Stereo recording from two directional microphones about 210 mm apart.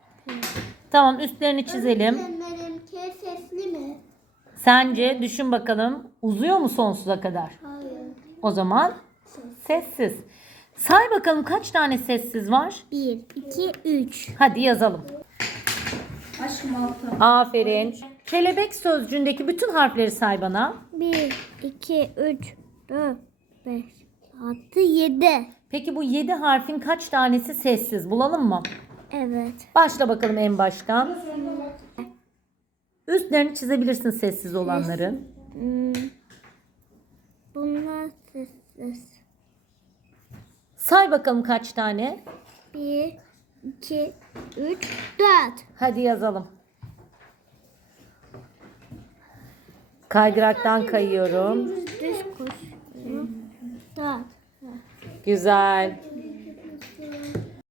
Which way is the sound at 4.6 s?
10° right (ahead or behind).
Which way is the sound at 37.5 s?
45° right (ahead or behind).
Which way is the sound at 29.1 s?
50° right (ahead or behind).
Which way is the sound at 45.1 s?
40° right (ahead or behind).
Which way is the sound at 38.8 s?
40° right (ahead or behind).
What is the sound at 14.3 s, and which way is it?
A woman's voice, 5° right (ahead or behind).